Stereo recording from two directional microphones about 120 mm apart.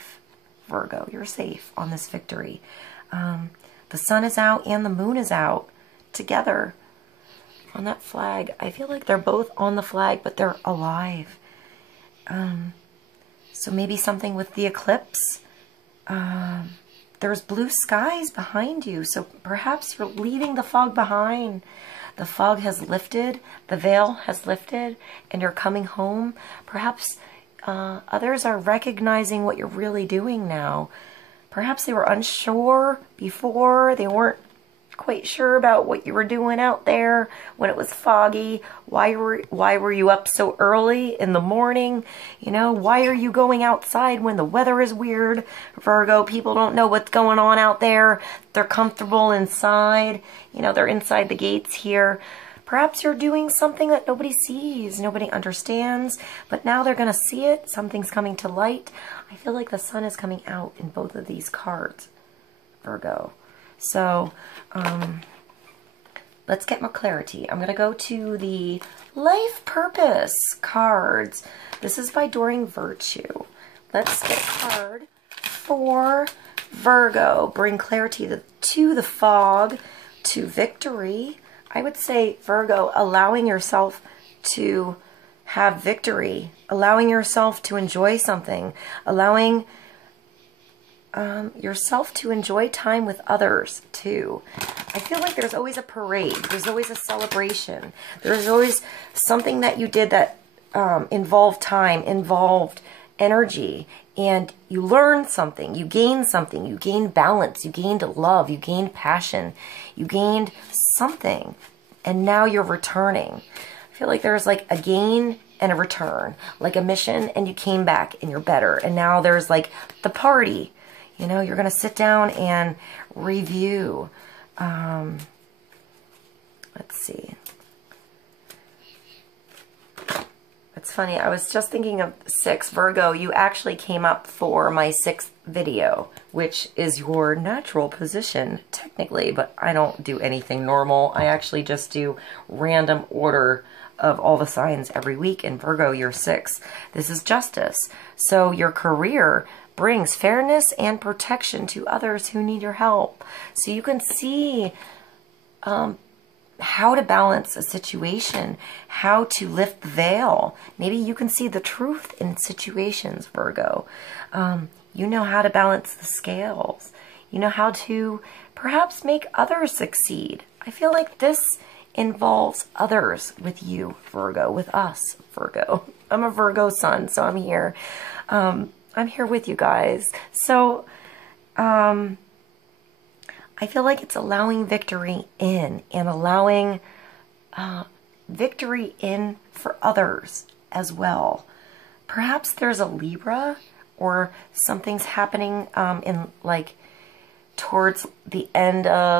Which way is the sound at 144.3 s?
15° right (ahead or behind).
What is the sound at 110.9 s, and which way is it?
Speech, 25° right (ahead or behind).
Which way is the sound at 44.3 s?
20° right (ahead or behind).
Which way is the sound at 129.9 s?
15° right (ahead or behind).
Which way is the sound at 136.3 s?
40° right (ahead or behind).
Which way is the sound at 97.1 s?
45° right (ahead or behind).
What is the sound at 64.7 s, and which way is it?
Speech, 10° right (ahead or behind).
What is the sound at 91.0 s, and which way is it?
Speech, 25° right (ahead or behind).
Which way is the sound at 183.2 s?
20° right (ahead or behind).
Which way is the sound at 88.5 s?
25° right (ahead or behind).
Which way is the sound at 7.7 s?
40° right (ahead or behind).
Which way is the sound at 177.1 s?
20° right (ahead or behind).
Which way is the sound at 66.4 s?
35° right (ahead or behind).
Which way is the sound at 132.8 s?
15° right (ahead or behind).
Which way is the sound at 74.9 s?
40° right (ahead or behind).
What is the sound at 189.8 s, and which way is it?
Speech, 25° right (ahead or behind).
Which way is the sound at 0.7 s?
20° right (ahead or behind).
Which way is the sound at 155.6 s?
30° right (ahead or behind).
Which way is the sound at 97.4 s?
30° right (ahead or behind).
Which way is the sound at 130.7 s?
20° right (ahead or behind).